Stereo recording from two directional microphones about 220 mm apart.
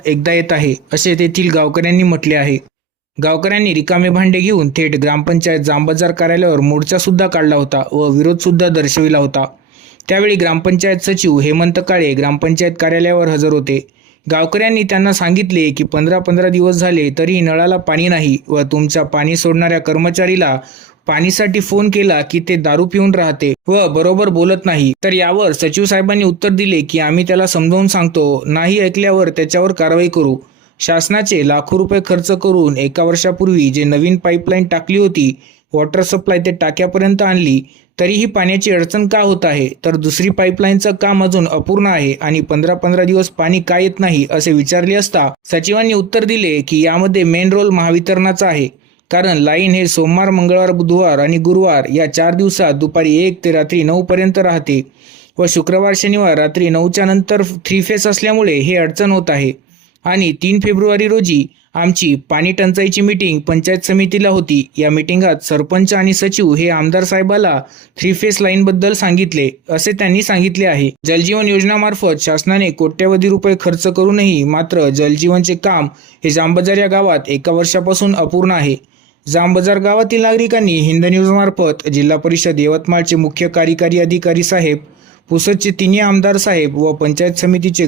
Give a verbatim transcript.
एकदा येत आहे असे तेथील गावकऱ्यांनी म्हटले आहे। गावकऱ्यांनी रिकामे भांडे घेऊन थेट ग्रामपंचायत जामबाजार कार्यालयावर मोर्चा सुद्धा काढला होता व विरोध सुद्धा दर्शविला होता। त्यावेळी ग्रामपंचायत सचिव हेमंत काळे ग्रामपंचायत कार्यालयावर हजर होते। गावकऱ्यांनी त्यांना सांगितले की पंधरा पंधरा दिवस झाले तरी नळाला पाणी नाही व तुमच्या पाणी सोडणाऱ्या कर्मचारीला पाणीसाठी फोन केला की ते दारू पिऊन राहते व बरोबर बोलत नाही। तर यावर सचिव साहेबांनी उत्तर दिले की आम्ही त्याला समजावून सांगतो, नाही ऐकल्यावर त्याच्यावर कारवाई करू। शासनाचे लाखो रुपये खर्च करून एका वर्षापूर्वी जे नवीन पाईपलाईन टाकली होती, वॉटर सप्लाय ते टाक्यापर्यंत आणली, तरीही पाण्याची अडचण का होत आहे? तर दुसरी पाईपलाईनचं काम अजून अपूर्ण आहे आणि पंधरा पंधरा दिवस पाणी का येत नाही असे विचारले असता सचिवांनी उत्तर दिले की यामध्ये मेन रोल महावितरणाचा आहे, कारण लाईन हे सोमवार, मंगळवार, बुधवार आणि गुरुवार या चार दिवसात दुपारी एक ते रात्री नऊ पर्यंत राहते व शुक्रवार शनिवार रात्री नऊच्या नंतर थ्री फेस असल्यामुळे हे अडचण होत आहे। आणि तीन फेब्रुवारी रोजी आमची पाणी टंचाईची मीटिंग पंचायत समितीला होती। या मीटिंगात सरपंच आणि सचिव हे आमदार साहेबाला थ्री फेस लाईन बद्दल सांगितले असे त्यांनी सांगितले आहे। जलजीवन योजनामार्फत शासनाने कोट्यवधी रुपये खर्च करूनही मात्र जलजीवनचे काम हे जामबाजार या गावात एका वर्षापासून अपूर्ण आहे। जामबाजार गावातील नागरिकांनी हिंद न्यूज मार्फत जिल्हा परिषद यवतमाळचे मुख्य कार्यकारी अधिकारी साहेब, पुसदचे तिन्ही आमदार साहेब व पंचायत समितीचे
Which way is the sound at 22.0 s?
45° right (ahead or behind).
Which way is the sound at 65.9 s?
45° right (ahead or behind).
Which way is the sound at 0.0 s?
40° right (ahead or behind).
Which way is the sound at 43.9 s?
40° right (ahead or behind).